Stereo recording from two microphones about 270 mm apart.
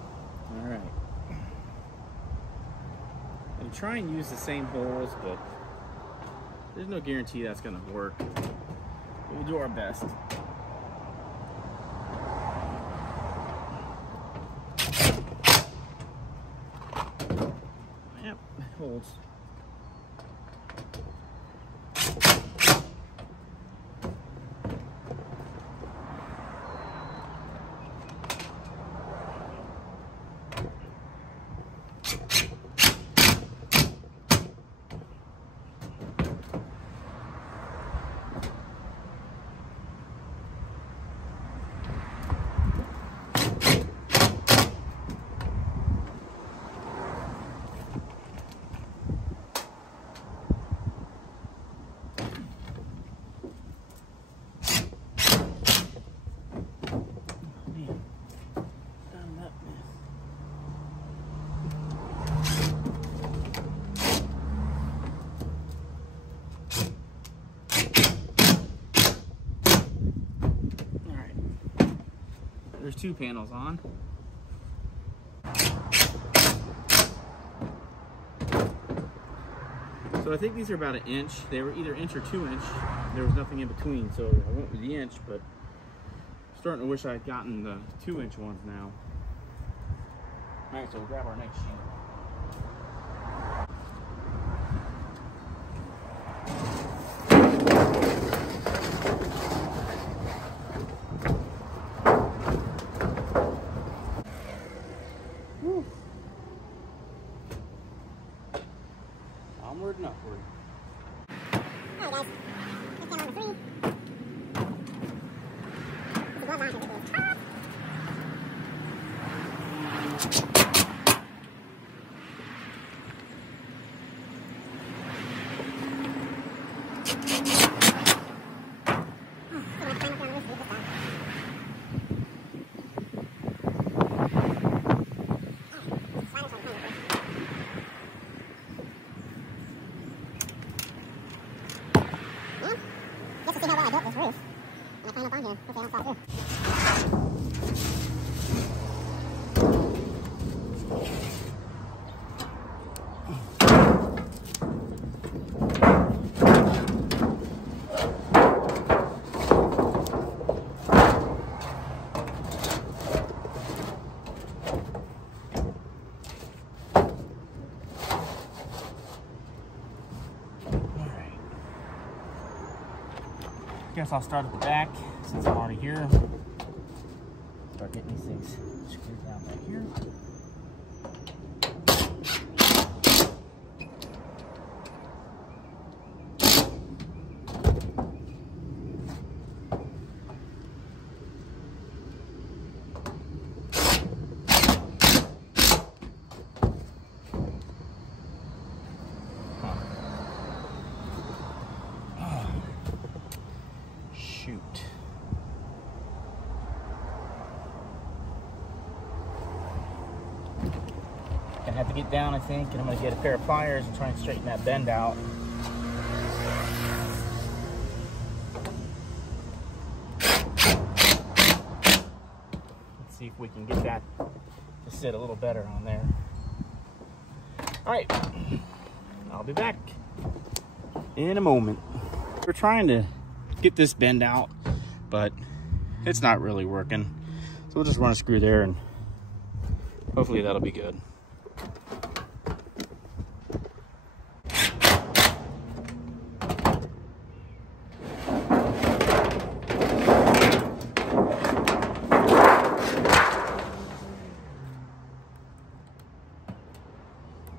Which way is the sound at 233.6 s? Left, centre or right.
Right.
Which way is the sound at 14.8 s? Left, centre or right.
Centre.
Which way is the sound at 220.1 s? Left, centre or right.
Centre.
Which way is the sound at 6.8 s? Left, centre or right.
Centre.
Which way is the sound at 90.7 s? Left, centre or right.
Centre.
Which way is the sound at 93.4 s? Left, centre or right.
Centre.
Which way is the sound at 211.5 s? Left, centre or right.
Centre.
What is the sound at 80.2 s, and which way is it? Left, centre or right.
Speech, centre.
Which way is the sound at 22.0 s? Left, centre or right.
Centre.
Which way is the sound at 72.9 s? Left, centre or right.
Centre.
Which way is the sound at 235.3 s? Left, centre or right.
Centre.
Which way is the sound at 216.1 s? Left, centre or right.
Centre.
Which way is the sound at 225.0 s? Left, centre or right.
Centre.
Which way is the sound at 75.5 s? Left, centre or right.
Right.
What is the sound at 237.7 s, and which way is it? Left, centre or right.
Speech, centre.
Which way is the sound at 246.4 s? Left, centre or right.
Centre.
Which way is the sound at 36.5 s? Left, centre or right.
Centre.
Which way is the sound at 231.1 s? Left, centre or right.
Centre.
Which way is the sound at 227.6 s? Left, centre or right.
Centre.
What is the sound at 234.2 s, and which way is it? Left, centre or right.
Power windows, centre.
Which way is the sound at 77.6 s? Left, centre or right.
Centre.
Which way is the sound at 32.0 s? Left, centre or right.
Centre.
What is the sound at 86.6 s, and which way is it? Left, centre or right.
Speech, centre.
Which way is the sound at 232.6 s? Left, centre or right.
Centre.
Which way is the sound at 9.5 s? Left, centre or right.
Centre.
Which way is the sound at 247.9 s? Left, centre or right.
Centre.